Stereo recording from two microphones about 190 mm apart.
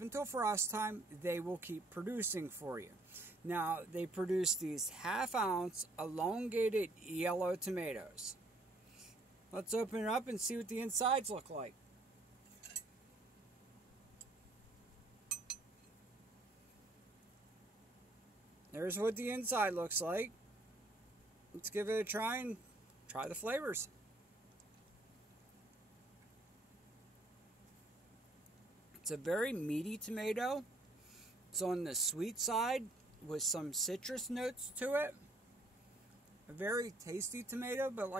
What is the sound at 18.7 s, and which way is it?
Speech, 10° right (ahead or behind).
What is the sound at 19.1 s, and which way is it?
Speech, 10° right (ahead or behind).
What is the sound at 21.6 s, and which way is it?
Speech, 10° right (ahead or behind).